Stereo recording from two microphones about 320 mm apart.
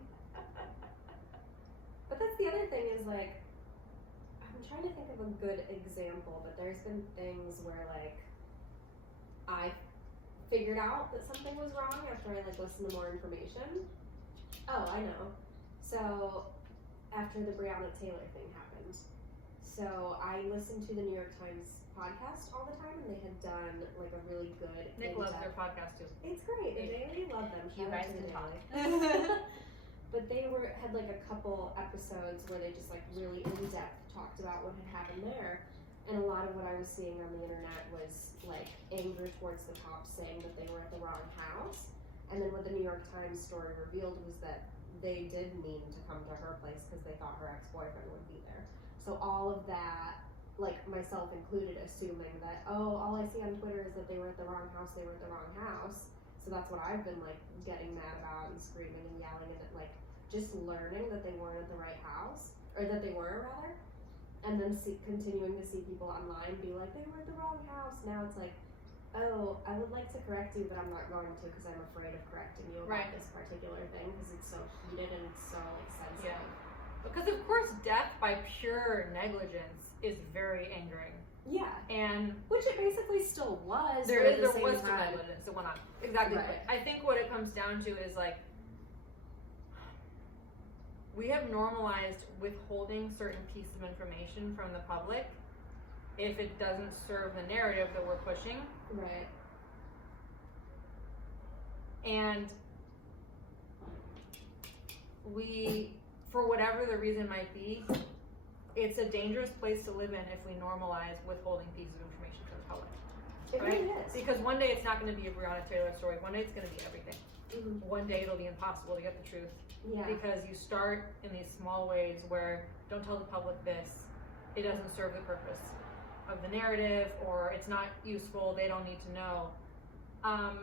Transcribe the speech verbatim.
But that's the other thing is like, I'm trying to think of a good example, but there's been things where like I figured out that something was wrong after I like listened to more information. Oh, I know. So after the Breonna Taylor thing happened, so I listened to the New York Times podcast all the time, and they had done like a really good. Nick loves their podcast too. It's great. The Daily, love them. You guys can talk. But they were had like a couple episodes where they just like really in depth talked about what had happened there, and a lot of what I was seeing on the internet was like anger towards the cops saying that they were at the wrong house, and then what the New York Times story revealed was that they did mean to come to her place because they thought her ex-boyfriend would be there. So all of that, like myself included, assuming that, oh, all I see on Twitter is that they were at the wrong house, they were at the wrong house. So that's what I've been like getting mad about and screaming and yelling, and like just learning that they weren't at the right house, or that they were rather, and then see, continuing to see people online be like, they were at the wrong house. Now it's like, oh, I would like to correct you, but I'm not going to because I'm afraid of correcting you about right. this particular thing because it's so heated and it's so like sensitive. Yeah. Because of course death by pure negligence is very angering. Yeah. And which it basically still was. There is there was some negligence, it went on. Exactly. Right. I think what it comes down to is like we have normalized withholding certain pieces of information from the public if it doesn't serve the narrative that we're pushing. Right. And we, for whatever the reason might be, it's a dangerous place to live in if we normalize withholding pieces of information from the public. It right? really is. Because one day it's not going to be a Breonna Taylor story. One day it's going to be everything. Mm-hmm. One day it'll be impossible to get the truth. Yeah. Because you start in these small ways where don't tell the public this. It doesn't serve the purpose of the narrative, or it's not useful. They don't need to know. Um,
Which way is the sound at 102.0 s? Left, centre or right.
Centre.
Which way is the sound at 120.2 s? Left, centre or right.
Centre.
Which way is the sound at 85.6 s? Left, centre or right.
Centre.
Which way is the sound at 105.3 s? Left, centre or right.
Centre.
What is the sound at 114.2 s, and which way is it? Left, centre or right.
Speech, centre.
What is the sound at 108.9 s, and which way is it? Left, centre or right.
Speech, centre.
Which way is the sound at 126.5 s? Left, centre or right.
Centre.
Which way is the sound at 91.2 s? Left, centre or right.
Centre.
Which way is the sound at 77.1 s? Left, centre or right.
Centre.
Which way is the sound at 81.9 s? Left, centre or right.
Centre.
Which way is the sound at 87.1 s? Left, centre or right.
Centre.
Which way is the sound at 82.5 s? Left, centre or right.
Centre.